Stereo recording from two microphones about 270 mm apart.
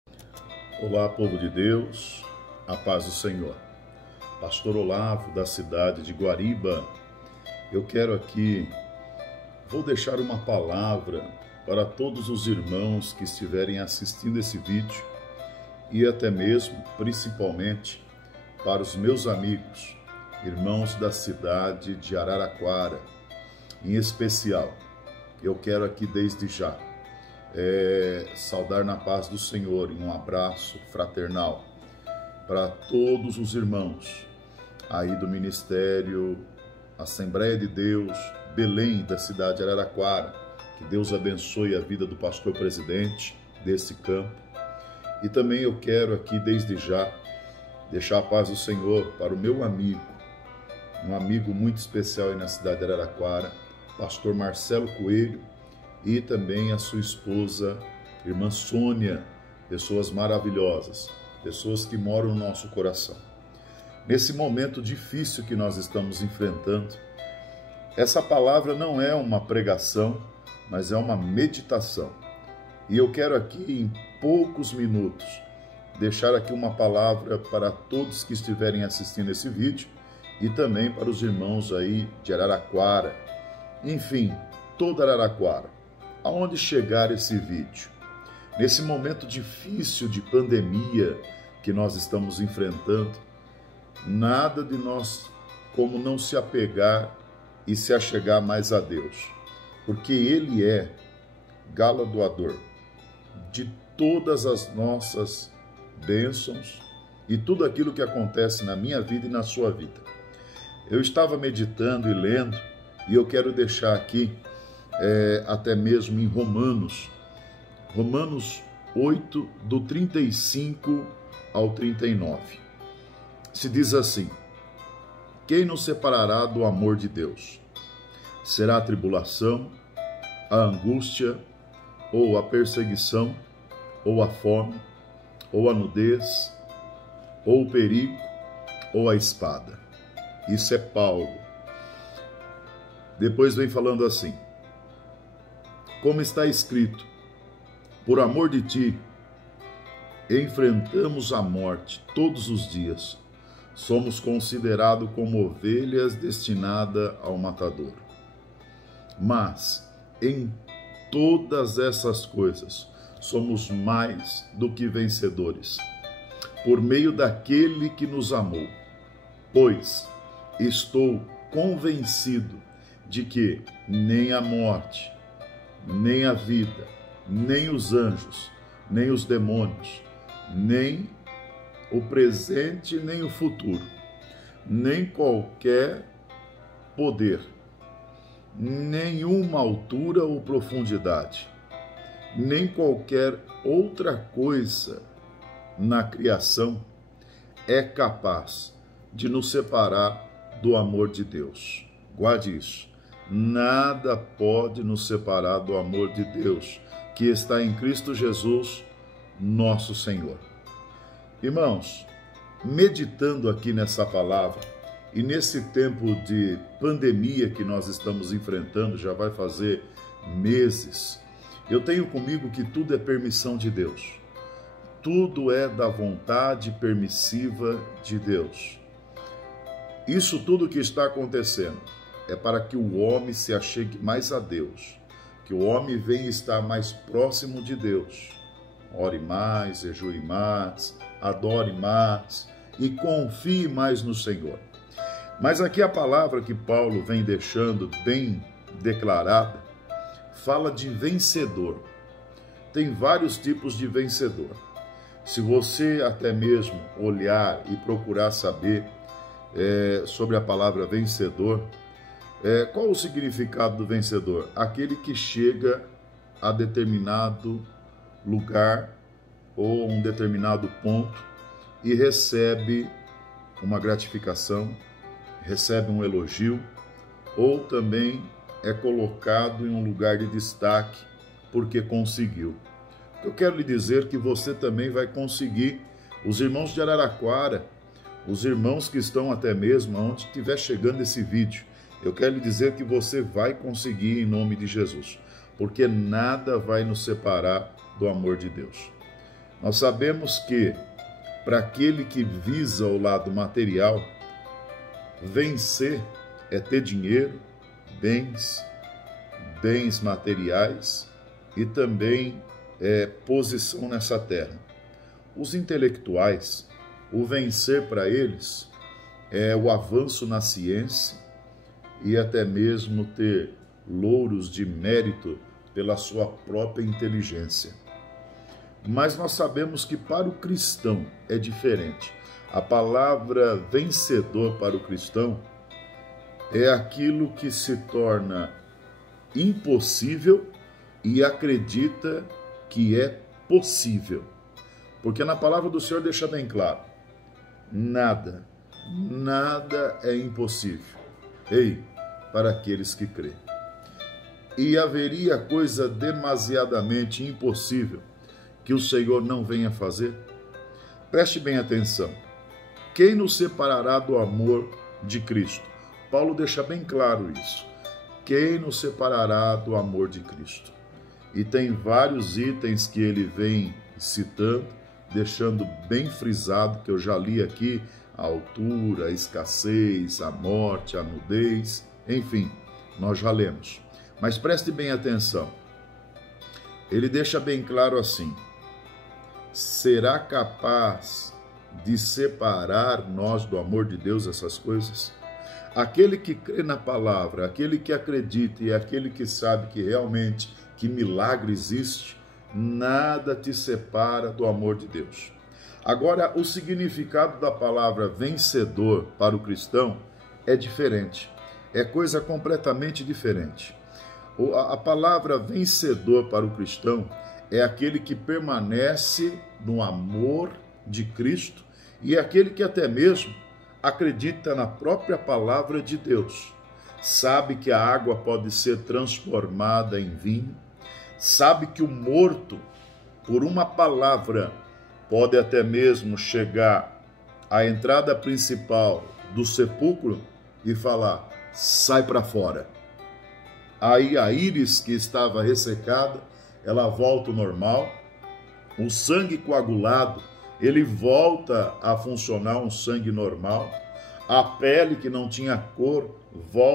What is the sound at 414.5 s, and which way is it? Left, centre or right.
Speech, centre.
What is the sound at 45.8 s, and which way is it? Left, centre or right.
Speech, centre.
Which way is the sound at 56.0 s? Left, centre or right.
Centre.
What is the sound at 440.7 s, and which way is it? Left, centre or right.
A man's voice, centre.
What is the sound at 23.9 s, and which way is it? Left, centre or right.
Speech, centre.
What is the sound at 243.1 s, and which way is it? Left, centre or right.
Music, centre.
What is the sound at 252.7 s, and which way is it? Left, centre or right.
Speech, centre.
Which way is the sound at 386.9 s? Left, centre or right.
Centre.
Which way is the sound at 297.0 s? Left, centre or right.
Centre.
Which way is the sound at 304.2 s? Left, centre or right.
Left.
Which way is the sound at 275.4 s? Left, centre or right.
Centre.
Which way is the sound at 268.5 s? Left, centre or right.
Centre.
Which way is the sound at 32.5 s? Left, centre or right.
Centre.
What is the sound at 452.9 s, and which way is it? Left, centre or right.
Speech, centre.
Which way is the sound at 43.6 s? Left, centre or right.
Centre.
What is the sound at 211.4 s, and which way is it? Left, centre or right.
Speech, centre.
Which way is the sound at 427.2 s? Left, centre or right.
Centre.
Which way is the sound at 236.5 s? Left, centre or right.
Centre.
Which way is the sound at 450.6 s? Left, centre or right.
Centre.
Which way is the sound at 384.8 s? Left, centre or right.
Centre.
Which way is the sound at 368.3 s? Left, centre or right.
Centre.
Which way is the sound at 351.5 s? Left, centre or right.
Centre.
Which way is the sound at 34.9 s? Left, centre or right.
Centre.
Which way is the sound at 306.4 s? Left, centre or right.
Centre.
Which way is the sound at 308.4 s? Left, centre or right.
Left.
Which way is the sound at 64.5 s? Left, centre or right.
Centre.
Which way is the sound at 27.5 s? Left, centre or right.
Centre.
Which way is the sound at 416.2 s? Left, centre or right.
Centre.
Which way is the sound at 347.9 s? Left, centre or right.
Centre.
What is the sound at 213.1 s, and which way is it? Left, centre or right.
Speech, centre.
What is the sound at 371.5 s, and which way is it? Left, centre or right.
Speech, centre.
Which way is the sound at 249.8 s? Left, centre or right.
Left.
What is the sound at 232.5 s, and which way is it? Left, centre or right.
Speech, centre.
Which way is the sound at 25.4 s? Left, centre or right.
Centre.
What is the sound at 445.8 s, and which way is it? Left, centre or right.
A man's voice, centre.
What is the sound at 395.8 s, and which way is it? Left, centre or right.
A man's voice, centre.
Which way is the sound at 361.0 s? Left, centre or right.
Centre.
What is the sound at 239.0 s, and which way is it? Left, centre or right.
Speech, centre.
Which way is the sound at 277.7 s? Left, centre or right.
Centre.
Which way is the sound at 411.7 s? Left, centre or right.
Centre.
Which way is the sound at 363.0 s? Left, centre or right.
Centre.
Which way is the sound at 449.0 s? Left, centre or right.
Centre.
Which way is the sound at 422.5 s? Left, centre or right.
Centre.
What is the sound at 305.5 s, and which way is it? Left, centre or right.
Speech, right.